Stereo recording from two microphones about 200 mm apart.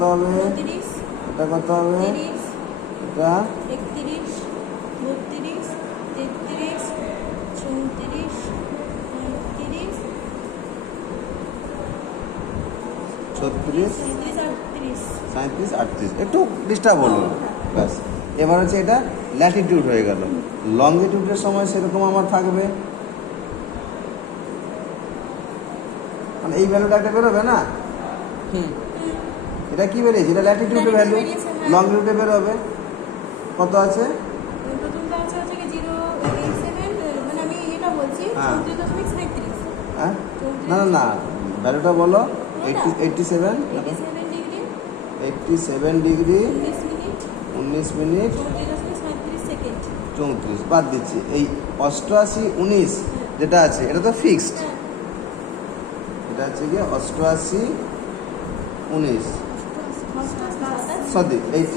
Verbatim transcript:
তিরিশ, এটা কত হবে? তিরিশ, এটা একত্রিশ, বত্রিশ, তেত্রিশ, চৌত্রিশ, পঁয়ত্রিশ, ছত্রিশ, সাঁত্রিশ, আটত্রিশ। একটু ডিস্টার্ব হলো, ব্যাস। এবার হচ্ছে এটা ল্যাটিটিউড হয়ে গেল। লঙ্গিটিউডের সময় সেরকম আমার থাকবে, মানে এই ভ্যালুটা একটা বেরোবে না। এটা কি বেরিয়েছে? এটা ল্যাটিটিউডের ভ্যালু। লঙ্গিটিউডে বেরোবে কত আছে? হ্যাঁ, না না না, ভ্যালুটা বলো। Eighty seven eighty seven degree উনিশ মিনিট চৌত্রিশ। বাদ দিচ্ছি এই অষ্টআশি উনিশ যেটা আছে, এটা তো ফিক্সড। এটা হচ্ছে গিয়ে অষ্টআশি উনিশ, সরি এই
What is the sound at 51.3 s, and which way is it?
A man's voice, 30° right (ahead or behind).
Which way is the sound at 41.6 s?
25° right (ahead or behind).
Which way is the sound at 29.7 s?
30° right (ahead or behind).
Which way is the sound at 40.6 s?
35° right (ahead or behind).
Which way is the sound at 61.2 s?
30° right (ahead or behind).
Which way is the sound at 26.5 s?
30° right (ahead or behind).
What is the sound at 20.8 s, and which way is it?
A man's voice, 30° right (ahead or behind).